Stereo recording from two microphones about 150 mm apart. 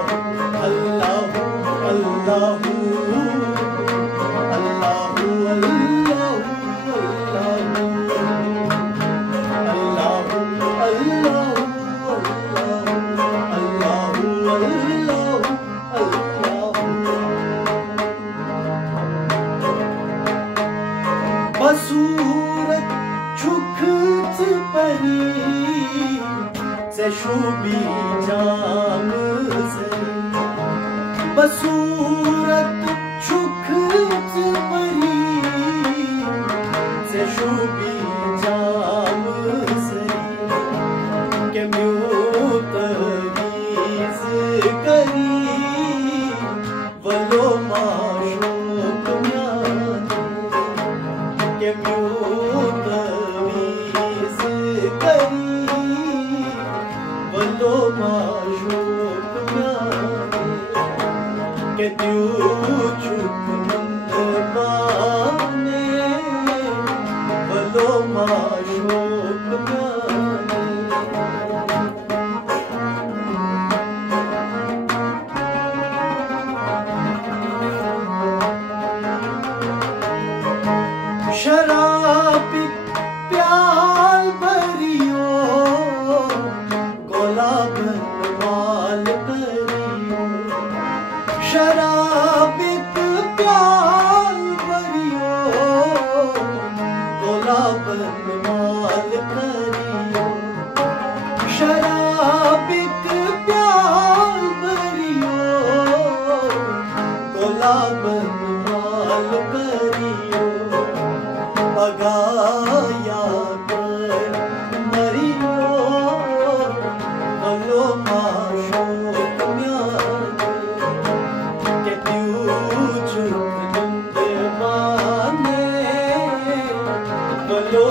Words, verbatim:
अल्लाहू अल्लाहू अल्लाहू बसूरत छुखत परी से शोभी जाम से बसूरत छुखत परी से शोभी जाम से के म्यूत वीज करी वलो माशूक म्यान के म्यूत वीज करी वलो माशूक म्यान के त्यू चुप माने वलो माशूक म्यान शराबी प्याल भरियो गुलाब वाल करियो शराबी प्याल भरियो गुलाब वाल करियो शराबी प्याल भरियो गुलाब वाल करियो पगाया कर मरियो वलो माशूक म्यान के त्यू चुप माने वलो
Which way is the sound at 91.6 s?
15° right (ahead or behind).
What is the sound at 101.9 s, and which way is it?
Music, 10° right (ahead or behind).